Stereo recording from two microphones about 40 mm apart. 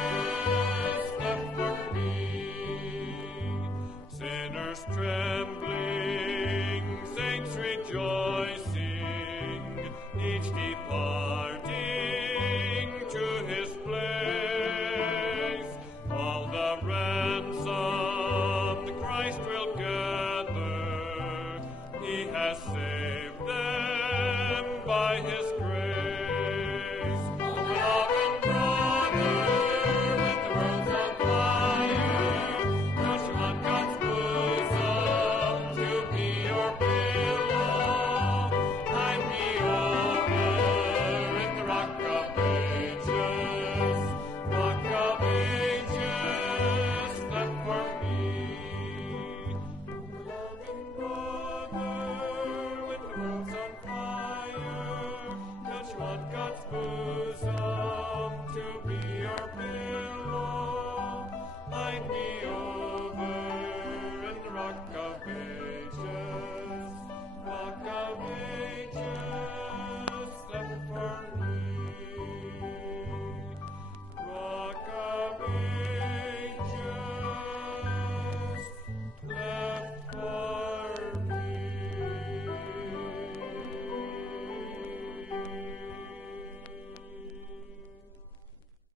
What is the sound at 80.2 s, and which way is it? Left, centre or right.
Mantra, right.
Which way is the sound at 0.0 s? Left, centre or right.
Centre.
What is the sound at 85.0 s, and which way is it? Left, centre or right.
Music, centre.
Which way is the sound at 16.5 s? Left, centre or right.
Centre.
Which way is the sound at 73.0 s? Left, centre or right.
Centre.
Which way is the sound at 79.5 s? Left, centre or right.
Right.